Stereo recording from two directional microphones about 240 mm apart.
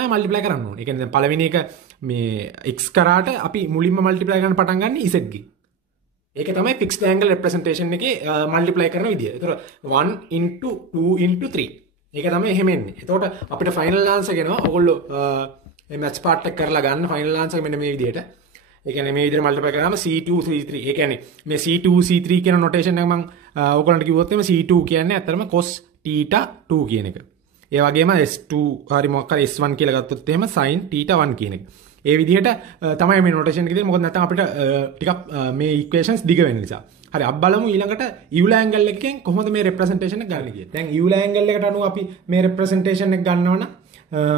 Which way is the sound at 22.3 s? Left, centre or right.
Right.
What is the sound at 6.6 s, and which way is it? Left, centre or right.
Speech, right.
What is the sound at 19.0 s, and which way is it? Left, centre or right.
Speech, right.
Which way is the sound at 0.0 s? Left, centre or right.
Right.